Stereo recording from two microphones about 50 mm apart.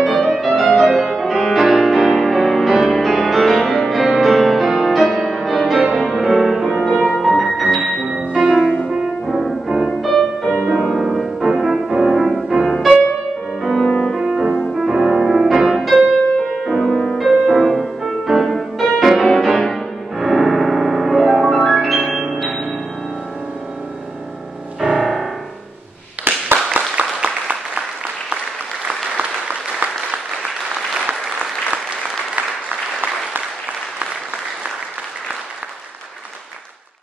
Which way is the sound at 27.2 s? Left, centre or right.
Right.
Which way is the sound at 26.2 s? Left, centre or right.
Right.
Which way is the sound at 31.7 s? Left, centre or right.
Right.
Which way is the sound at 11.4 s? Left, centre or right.
Centre.